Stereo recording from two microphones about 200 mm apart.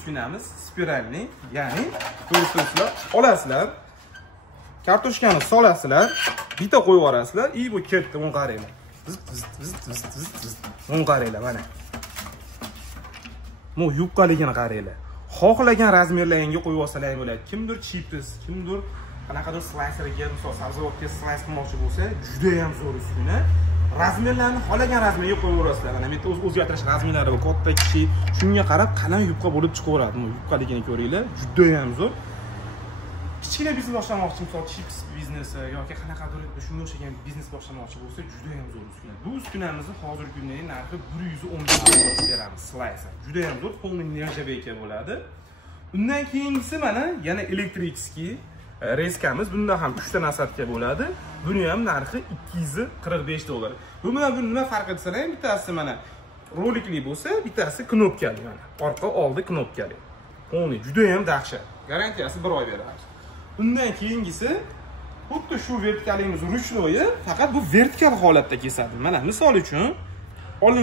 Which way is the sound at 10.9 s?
20° right (ahead or behind).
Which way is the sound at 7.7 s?
15° right (ahead or behind).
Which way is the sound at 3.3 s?
20° left (ahead or behind).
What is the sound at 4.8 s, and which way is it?
Speech, 30° left (ahead or behind).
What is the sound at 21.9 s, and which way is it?
A man's voice, 15° right (ahead or behind).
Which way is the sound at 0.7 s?
5° right (ahead or behind).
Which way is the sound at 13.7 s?
30° right (ahead or behind).